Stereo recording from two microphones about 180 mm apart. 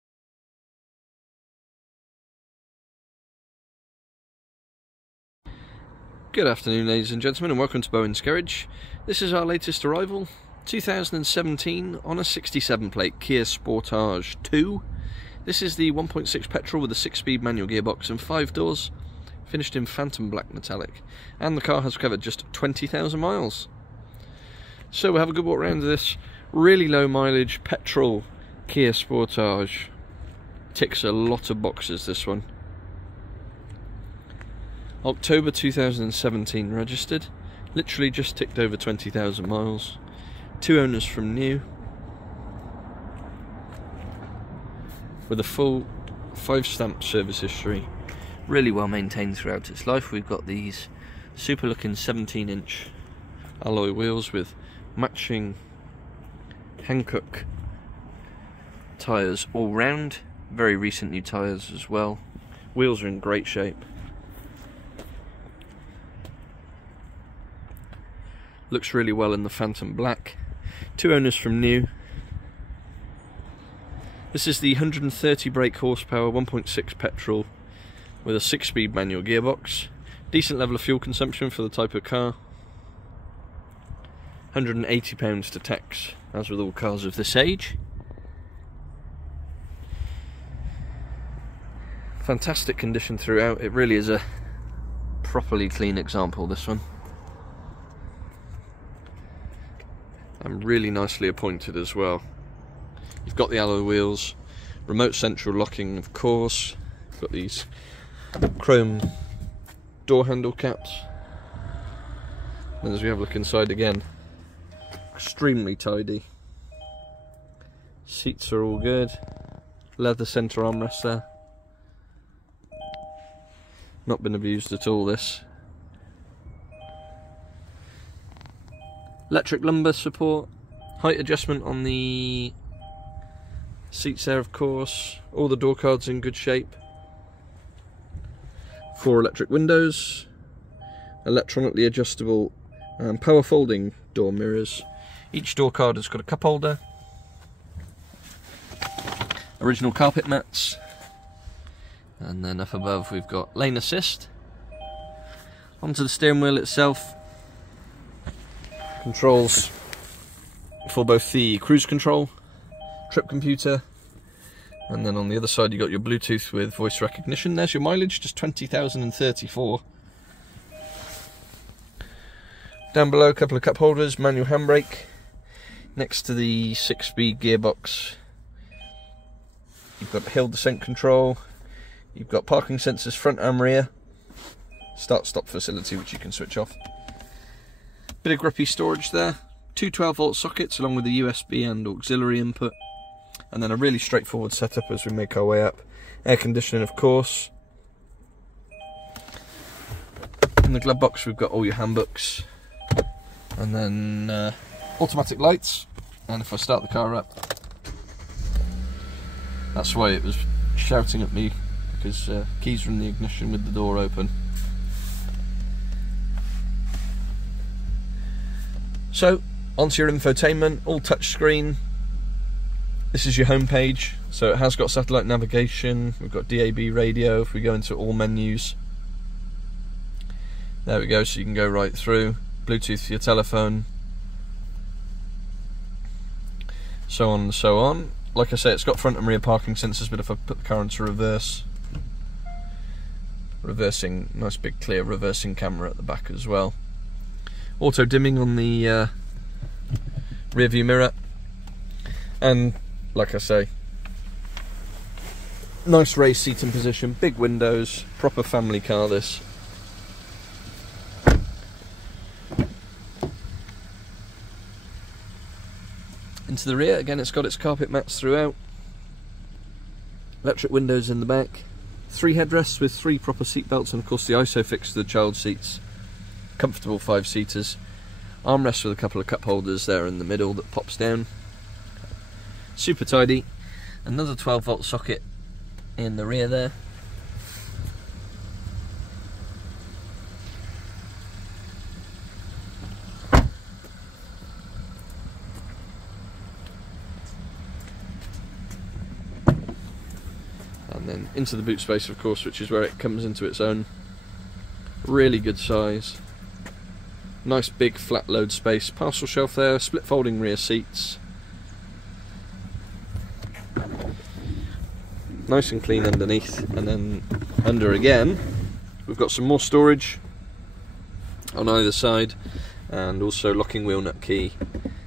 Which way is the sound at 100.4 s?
5° right (ahead or behind).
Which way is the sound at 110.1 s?
5° right (ahead or behind).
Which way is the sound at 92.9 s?
10° right (ahead or behind).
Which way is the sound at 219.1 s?
Centre (ahead or behind).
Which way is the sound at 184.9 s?
5° left (ahead or behind).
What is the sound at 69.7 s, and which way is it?
Speech, 5° right (ahead or behind).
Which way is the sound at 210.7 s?
10° right (ahead or behind).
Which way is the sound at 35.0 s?
5° right (ahead or behind).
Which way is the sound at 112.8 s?
5° right (ahead or behind).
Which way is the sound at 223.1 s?
5° right (ahead or behind).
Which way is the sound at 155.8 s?
Centre (ahead or behind).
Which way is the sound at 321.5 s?
Centre (ahead or behind).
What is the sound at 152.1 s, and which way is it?
Speech, centre (ahead or behind).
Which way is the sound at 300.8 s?
Centre (ahead or behind).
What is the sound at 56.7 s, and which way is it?
Speech, 5° right (ahead or behind).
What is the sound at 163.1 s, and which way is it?
Speech, 25° right (ahead or behind).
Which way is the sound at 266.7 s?
Centre (ahead or behind).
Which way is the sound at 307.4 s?
Centre (ahead or behind).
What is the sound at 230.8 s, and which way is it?
Speech, centre (ahead or behind).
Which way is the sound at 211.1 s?
5° right (ahead or behind).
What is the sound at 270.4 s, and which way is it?
Speech, 15° right (ahead or behind).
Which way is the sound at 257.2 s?
15° left (ahead or behind).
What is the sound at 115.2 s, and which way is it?
Speech, 15° right (ahead or behind).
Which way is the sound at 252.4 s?
5° right (ahead or behind).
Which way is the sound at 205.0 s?
20° right (ahead or behind).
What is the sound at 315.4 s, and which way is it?
Speech, 5° left (ahead or behind).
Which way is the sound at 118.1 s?
10° right (ahead or behind).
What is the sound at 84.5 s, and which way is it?
Speech, 5° right (ahead or behind).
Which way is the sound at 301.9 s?
Centre (ahead or behind).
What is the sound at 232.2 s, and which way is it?
Speech, centre (ahead or behind).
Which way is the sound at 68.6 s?
Centre (ahead or behind).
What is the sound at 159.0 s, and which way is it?
Speech, 15° left (ahead or behind).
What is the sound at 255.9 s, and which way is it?
Speech, 20° left (ahead or behind).